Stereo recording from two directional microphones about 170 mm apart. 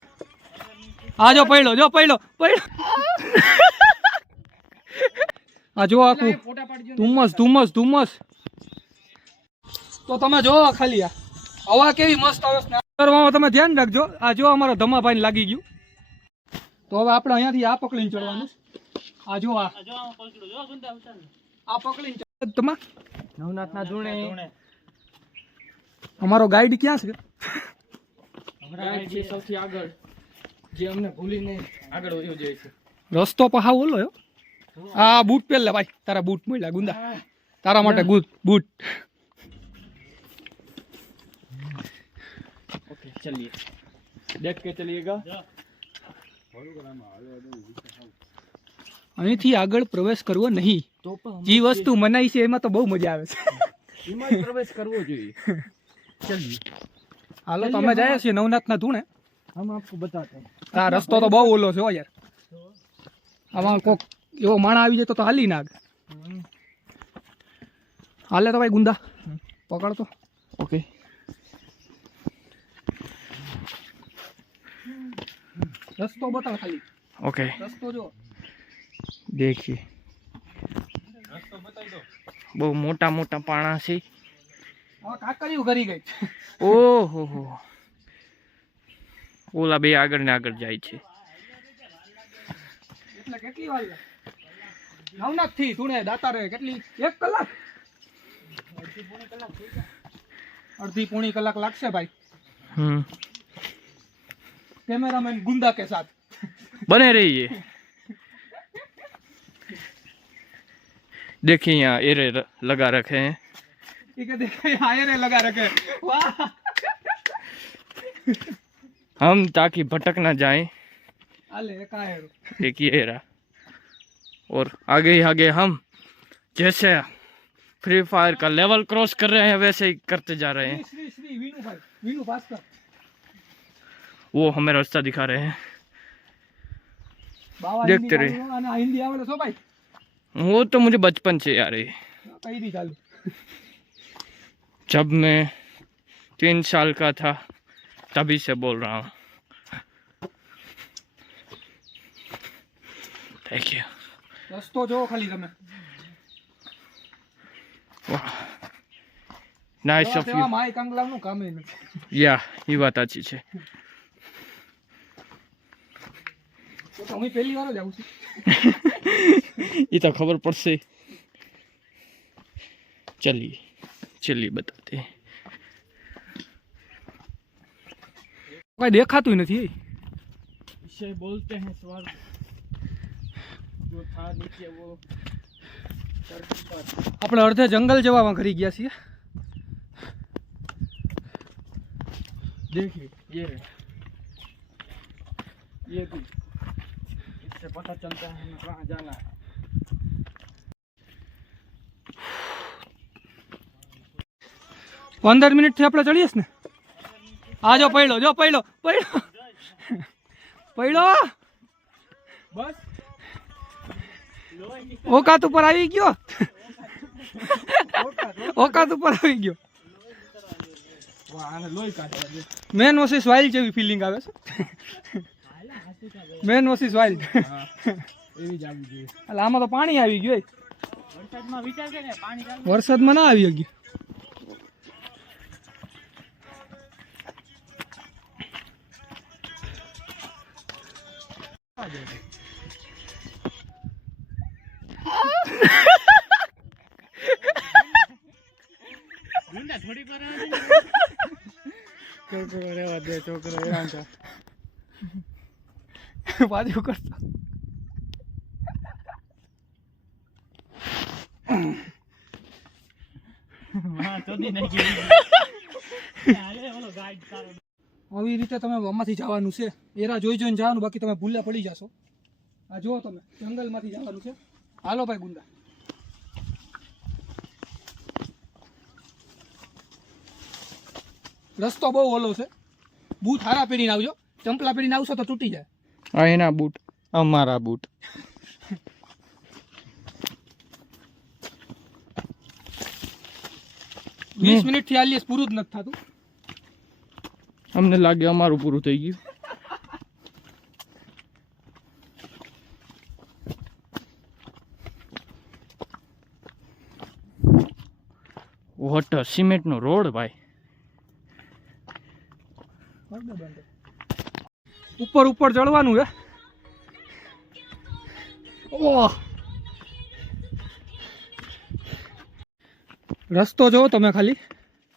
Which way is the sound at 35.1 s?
5° right (ahead or behind).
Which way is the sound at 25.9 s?
20° left (ahead or behind).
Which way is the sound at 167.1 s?
25° right (ahead or behind).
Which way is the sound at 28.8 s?
30° left (ahead or behind).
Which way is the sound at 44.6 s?
15° right (ahead or behind).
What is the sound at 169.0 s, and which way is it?
Speech, 35° right (ahead or behind).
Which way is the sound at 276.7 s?
5° right (ahead or behind).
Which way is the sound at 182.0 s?
Centre (ahead or behind).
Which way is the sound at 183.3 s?
Centre (ahead or behind).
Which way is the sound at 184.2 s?
5° left (ahead or behind).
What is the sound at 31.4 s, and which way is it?
Speech, 20° left (ahead or behind).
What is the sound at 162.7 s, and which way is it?
Speech, 25° right (ahead or behind).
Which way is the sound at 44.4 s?
10° left (ahead or behind).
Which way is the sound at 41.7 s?
Centre (ahead or behind).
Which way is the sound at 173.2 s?
50° right (ahead or behind).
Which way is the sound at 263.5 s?
Centre (ahead or behind).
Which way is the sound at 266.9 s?
Centre (ahead or behind).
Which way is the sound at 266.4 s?
10° right (ahead or behind).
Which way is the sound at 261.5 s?
55° right (ahead or behind).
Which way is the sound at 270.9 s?
60° right (ahead or behind).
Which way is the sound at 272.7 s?
40° right (ahead or behind).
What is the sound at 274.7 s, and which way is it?
Speech, 5° right (ahead or behind).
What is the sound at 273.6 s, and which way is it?
Speech, 60° right (ahead or behind).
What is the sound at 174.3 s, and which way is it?
Speech, 35° right (ahead or behind).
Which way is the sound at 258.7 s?
Centre (ahead or behind).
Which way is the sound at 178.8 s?
5° left (ahead or behind).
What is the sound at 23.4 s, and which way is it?
A man's voice, 10° right (ahead or behind).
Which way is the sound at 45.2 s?
50° left (ahead or behind).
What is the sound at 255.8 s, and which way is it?
Speech, 5° left (ahead or behind).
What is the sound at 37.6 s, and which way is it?
Speech, centre (ahead or behind).